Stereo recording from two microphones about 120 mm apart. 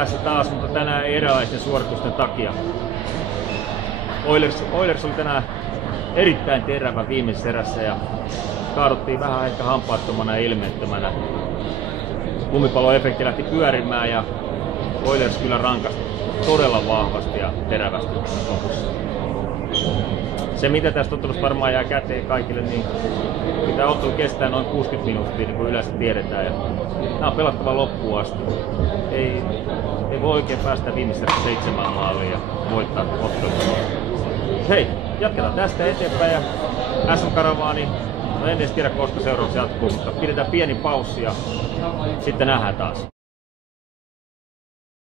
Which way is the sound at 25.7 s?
20° left (ahead or behind).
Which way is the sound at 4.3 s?
15° left (ahead or behind).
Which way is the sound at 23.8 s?
15° left (ahead or behind).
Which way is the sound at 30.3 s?
20° left (ahead or behind).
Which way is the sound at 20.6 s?
15° left (ahead or behind).